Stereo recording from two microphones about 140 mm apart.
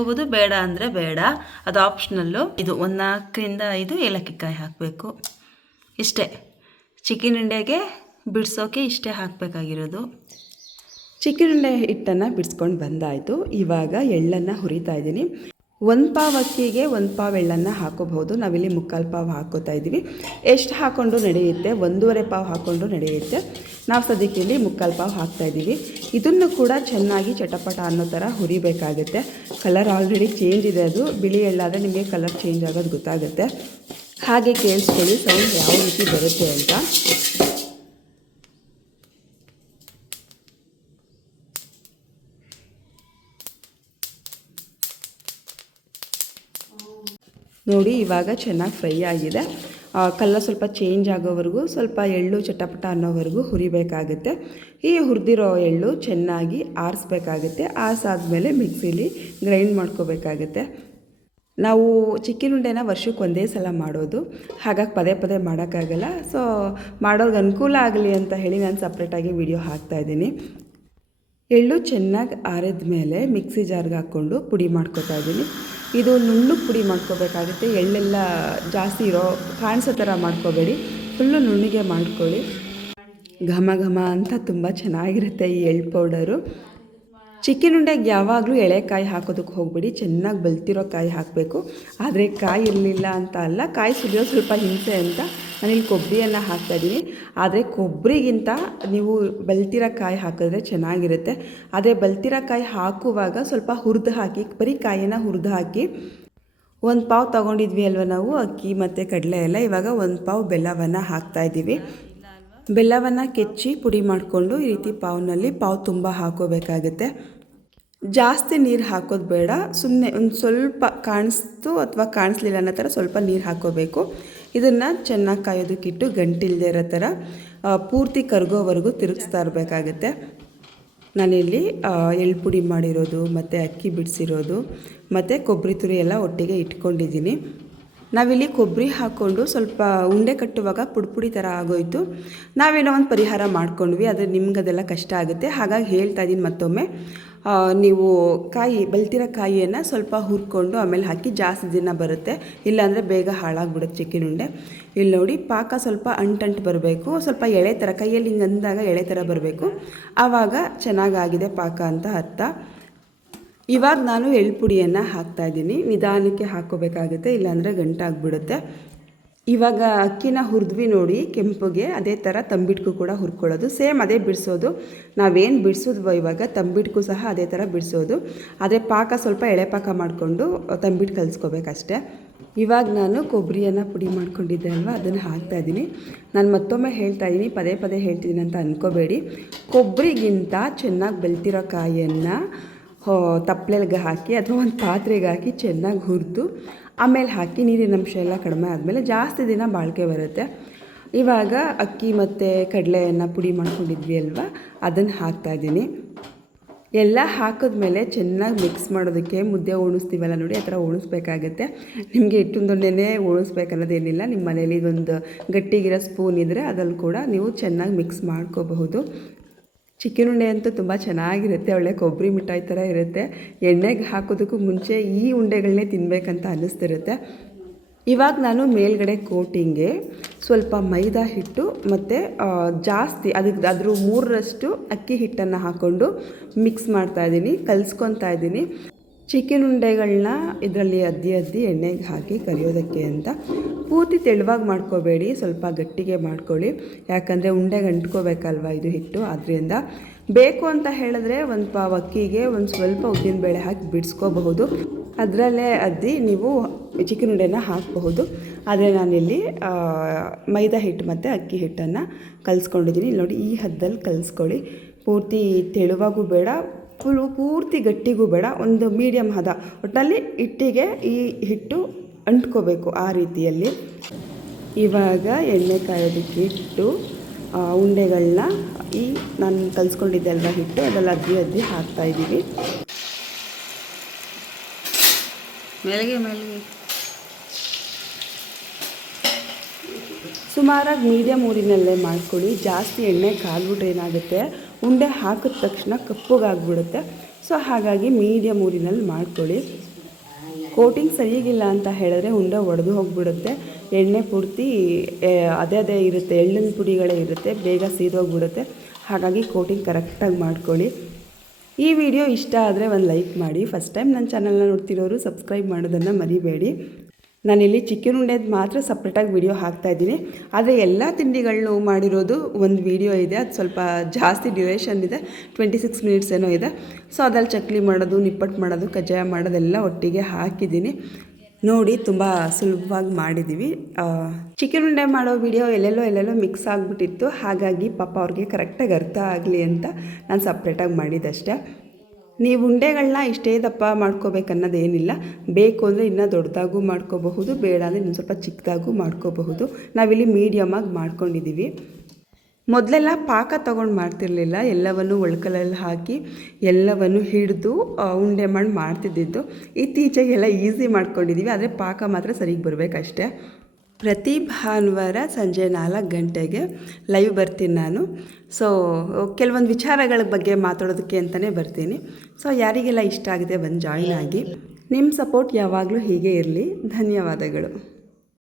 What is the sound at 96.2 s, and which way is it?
A woman's voice, 20° right (ahead or behind).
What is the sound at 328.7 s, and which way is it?
A woman's voice, 10° right (ahead or behind).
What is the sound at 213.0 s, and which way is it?
Speech, 20° right (ahead or behind).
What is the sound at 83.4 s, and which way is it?
A woman's voice, 5° right (ahead or behind).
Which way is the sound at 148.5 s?
20° right (ahead or behind).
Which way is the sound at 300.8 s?
10° right (ahead or behind).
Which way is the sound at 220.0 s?
5° right (ahead or behind).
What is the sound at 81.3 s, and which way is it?
Speech, 20° right (ahead or behind).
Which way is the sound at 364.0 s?
5° right (ahead or behind).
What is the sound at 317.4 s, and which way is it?
A woman's voice, 10° right (ahead or behind).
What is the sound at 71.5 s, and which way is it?
A woman's voice, 10° right (ahead or behind).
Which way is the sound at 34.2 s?
10° right (ahead or behind).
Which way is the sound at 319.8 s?
30° right (ahead or behind).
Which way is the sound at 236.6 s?
Centre (ahead or behind).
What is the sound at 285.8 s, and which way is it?
Speech, centre (ahead or behind).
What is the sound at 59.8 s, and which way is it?
A woman's voice, 15° right (ahead or behind).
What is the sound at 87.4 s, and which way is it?
A woman's voice, centre (ahead or behind).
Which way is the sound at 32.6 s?
25° right (ahead or behind).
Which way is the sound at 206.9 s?
10° right (ahead or behind).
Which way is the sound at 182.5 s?
5° right (ahead or behind).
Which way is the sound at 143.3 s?
15° right (ahead or behind).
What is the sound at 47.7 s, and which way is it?
A woman's voice, centre (ahead or behind).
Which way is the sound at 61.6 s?
Centre (ahead or behind).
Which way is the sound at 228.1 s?
5° right (ahead or behind).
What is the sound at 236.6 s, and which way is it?
A woman's voice, 15° right (ahead or behind).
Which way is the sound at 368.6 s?
5° right (ahead or behind).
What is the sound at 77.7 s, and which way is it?
A woman's voice, 5° right (ahead or behind).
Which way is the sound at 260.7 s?
10° right (ahead or behind).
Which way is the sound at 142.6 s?
5° right (ahead or behind).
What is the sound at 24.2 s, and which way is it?
Speech, 15° right (ahead or behind).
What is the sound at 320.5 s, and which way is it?
A woman's voice, 15° right (ahead or behind).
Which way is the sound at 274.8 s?
20° right (ahead or behind).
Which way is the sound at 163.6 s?
Centre (ahead or behind).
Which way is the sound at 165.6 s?
10° right (ahead or behind).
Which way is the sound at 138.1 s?
5° right (ahead or behind).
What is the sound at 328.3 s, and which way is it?
Speech, 25° right (ahead or behind).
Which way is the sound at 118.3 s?
10° right (ahead or behind).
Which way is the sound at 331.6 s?
10° right (ahead or behind).